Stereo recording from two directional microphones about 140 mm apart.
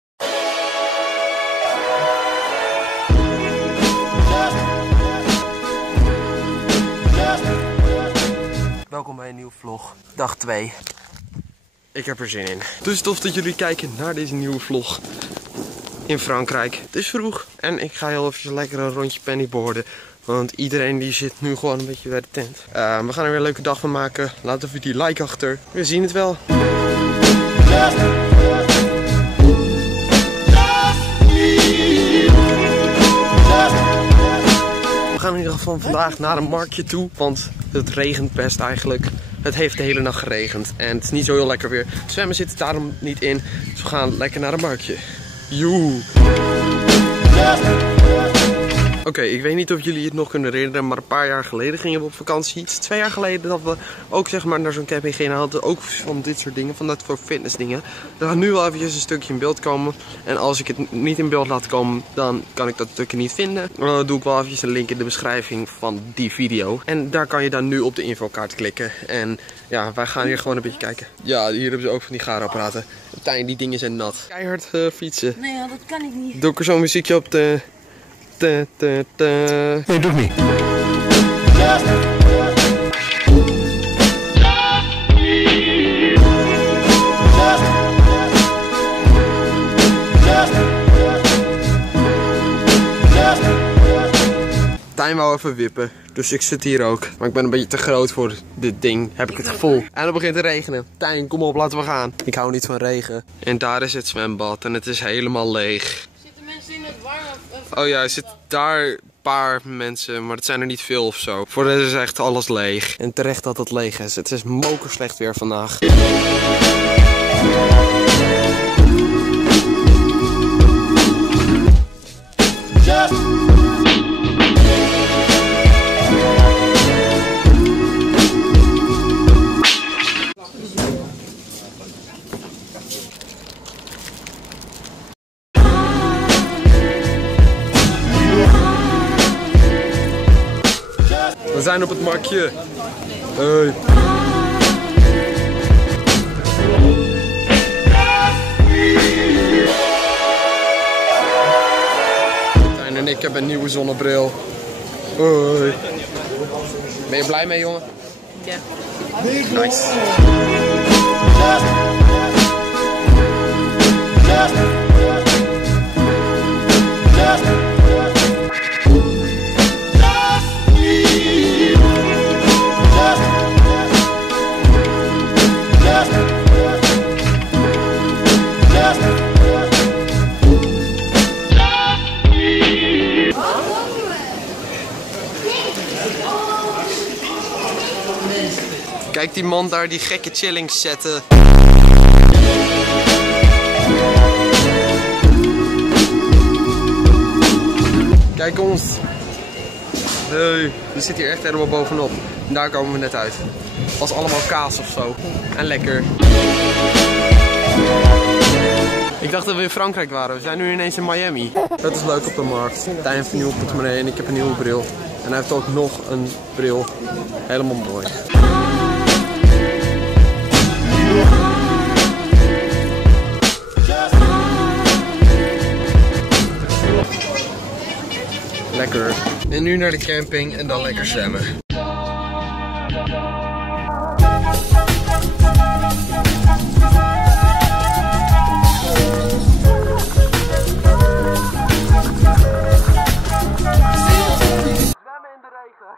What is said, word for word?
Welkom bij een nieuwe vlog, dag twee. Ik heb er zin in. Dus tof dat jullie kijken naar deze nieuwe vlog in Frankrijk. Het is vroeg en ik ga heel even lekker een rondje pennyboarden. Want iedereen die zit nu gewoon een beetje bij de tent. Uh, we gaan er weer een leuke dag van maken. Laat even die like achter. We zien het wel. We gaan in ieder geval vandaag naar een marktje toe. Want het regent best eigenlijk. Het heeft de hele nacht geregend. En het is niet zo heel lekker weer. Zwemmen zit het daarom niet in. Dus we gaan lekker naar een marktje. Joe. Oké, okay, ik weet niet of jullie het nog kunnen herinneren, maar een paar jaar geleden gingen we op vakantie. Het is twee jaar geleden dat we ook zeg maar naar zo'n camping gingen. Hadden ook van dit soort dingen, van dat voor fitnessdingen. Er gaat nu wel eventjes een stukje in beeld komen. En als ik het niet in beeld laat komen, dan kan ik dat stukje niet vinden. Dan doe ik wel eventjes een link in de beschrijving van die video. En daar kan je dan nu op de infokaart klikken. En ja, wij gaan hier gewoon een beetje kijken. Ja, hier hebben ze ook van die gaarapparaten. Tijn, die dingen zijn nat. Keihard uh, fietsen. Nee, dat kan ik niet. Doe ik er zo'n muziekje op de... Te, te, te. Nee, doe niet. Tijn wou even wippen, dus ik zit hier ook. Maar ik ben een beetje te groot voor dit ding, heb ik het gevoel. En het begint te regenen. Tijn, kom op, laten we gaan. Ik hou niet van regen. En daar is het zwembad en het is helemaal leeg. Zitten mensen in het warme? Oh ja, er zitten daar een paar mensen, maar het zijn er niet veel of zo. Voor de rest is echt alles leeg. En terecht dat het leeg is. Het is mokerslecht weer vandaag. We zijn op het marktje. Hey. Tijn en ik hebben een nieuwe zonnebril. Hoi. Ben je blij mee, jongen? Ja. Nice. Kijk die man daar die gekke chillings zetten. Kijk ons. Hey, we zitten hier echt helemaal bovenop. En daar komen we net uit. Was allemaal kaas of zo. En lekker. Ik dacht dat we in Frankrijk waren. We zijn nu ineens in Miami. Dat is leuk op de markt. Tijn heeft een nieuwe portemonnee en ik heb een nieuwe bril. En hij heeft ook nog een bril. Helemaal mooi. Lekker. En nu naar de camping en dan lekker zwemmen. Zwemmen in de regen.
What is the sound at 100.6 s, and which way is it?
Speech, 25° left (ahead or behind).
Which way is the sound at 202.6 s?
20° right (ahead or behind).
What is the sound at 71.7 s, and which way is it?
Speech, 10° right (ahead or behind).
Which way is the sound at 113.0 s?
20° right (ahead or behind).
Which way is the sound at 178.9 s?
Centre (ahead or behind).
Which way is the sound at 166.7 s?
Centre (ahead or behind).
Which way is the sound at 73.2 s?
35° right (ahead or behind).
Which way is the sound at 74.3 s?
5° right (ahead or behind).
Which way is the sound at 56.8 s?
Centre (ahead or behind).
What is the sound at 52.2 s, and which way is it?
Speech, centre (ahead or behind).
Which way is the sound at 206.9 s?
Centre (ahead or behind).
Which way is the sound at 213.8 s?
15° right (ahead or behind).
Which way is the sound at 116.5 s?
Centre (ahead or behind).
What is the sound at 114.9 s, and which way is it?
Speech, 25° right (ahead or behind).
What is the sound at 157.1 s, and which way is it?
A man's voice, 40° right (ahead or behind).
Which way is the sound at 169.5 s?
Centre (ahead or behind).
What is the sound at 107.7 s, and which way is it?
Speech, centre (ahead or behind).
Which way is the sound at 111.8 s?
5° right (ahead or behind).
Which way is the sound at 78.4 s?
10° right (ahead or behind).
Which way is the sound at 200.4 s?
5° right (ahead or behind).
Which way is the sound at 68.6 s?
5° right (ahead or behind).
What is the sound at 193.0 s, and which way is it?
Music, centre (ahead or behind).